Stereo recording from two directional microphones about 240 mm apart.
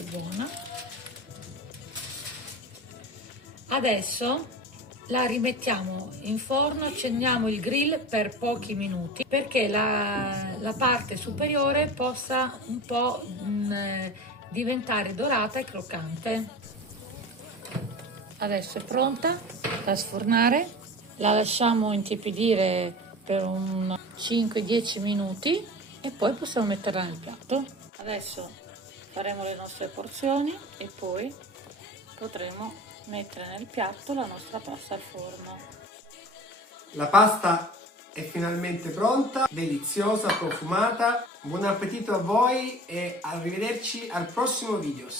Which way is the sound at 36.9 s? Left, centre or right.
Centre.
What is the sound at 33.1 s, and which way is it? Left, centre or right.
Speech, right.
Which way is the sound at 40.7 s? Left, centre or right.
Centre.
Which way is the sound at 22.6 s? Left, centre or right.
Right.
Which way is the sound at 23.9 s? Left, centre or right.
Centre.